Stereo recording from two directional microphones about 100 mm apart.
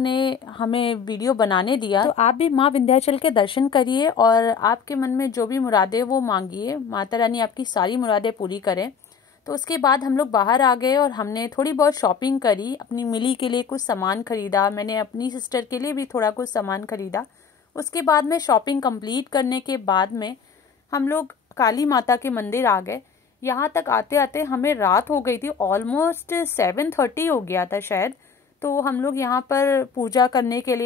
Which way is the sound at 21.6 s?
35° left (ahead or behind).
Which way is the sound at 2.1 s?
80° left.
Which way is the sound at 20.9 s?
25° left (ahead or behind).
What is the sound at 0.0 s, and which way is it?
Speech, 50° left (ahead or behind).